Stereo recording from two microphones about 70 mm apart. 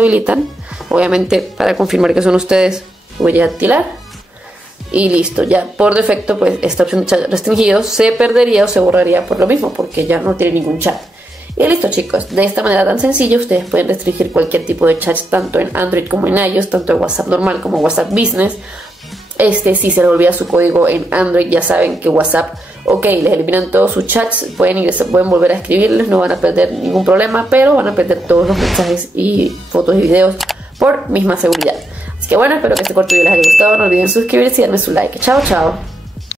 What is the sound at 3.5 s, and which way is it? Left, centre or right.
Speech, right.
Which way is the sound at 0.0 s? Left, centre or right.
Centre.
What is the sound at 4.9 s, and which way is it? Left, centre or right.
A woman's voice, centre.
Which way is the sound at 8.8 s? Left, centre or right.
Right.